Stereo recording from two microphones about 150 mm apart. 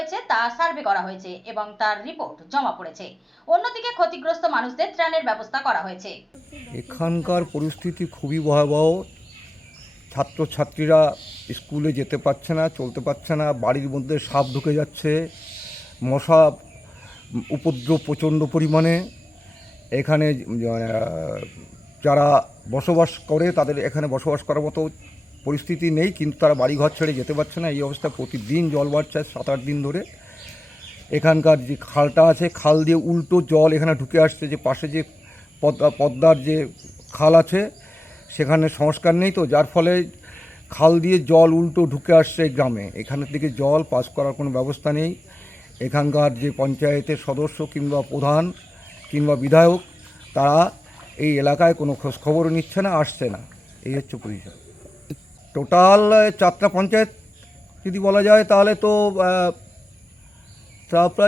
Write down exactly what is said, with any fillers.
তা সার্ভে করা হয়েছে এবং তার রিপোর্ট জমা পড়েছে। অন্যদিকে ক্ষতিগ্রস্ত মানুষদের ত্রাণের ব্যবস্থা করা হয়েছে। এখানকার পরিস্থিতি খুবই ভয়াবহ। ছাত্রছাত্রীরা স্কুলে যেতে পারছে না, চলতে পারছে না, বাড়ির মধ্যে সাপ ঢুকে যাচ্ছে, মশা উপদ্রব প্রচণ্ড পরিমাণে। এখানে যারা বসবাস করে তাদের এখানে বসবাস করার মতো পরিস্থিতি নেই, কিন্তু তারা বাড়িঘর ছেড়ে যেতে পারছে না। এই অবস্থা প্রতিদিন জল বাড়ছে সাত আট দিন ধরে। এখানকার যে খালটা আছে, খাল দিয়ে উল্টো জল এখানে ঢুকে আসছে। যে পাশে যে পদ্মা পদ্মার যে খাল আছে সেখানে সংস্কার নেই, তো যার ফলে খাল দিয়ে জল উল্টো ঢুকে আসছে গ্রামে। এখানের দিকে জল পাস করার কোনো ব্যবস্থা নেই। এখানকার যে পঞ্চায়েতের সদস্য কিংবা প্রধান কিংবা বিধায়ক তারা এই এলাকায় কোনো খোঁজখবর নিচ্ছে না, আসছে না। এই হচ্ছে পরিচয়। টোটাল চারটা পঞ্চায়েত যদি বলা যায় তাহলে তো তা প্রায়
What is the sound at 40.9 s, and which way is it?
A man's voice, 15° left (ahead or behind).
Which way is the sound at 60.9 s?
15° left (ahead or behind).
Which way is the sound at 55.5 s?
10° left (ahead or behind).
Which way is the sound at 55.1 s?
Centre (ahead or behind).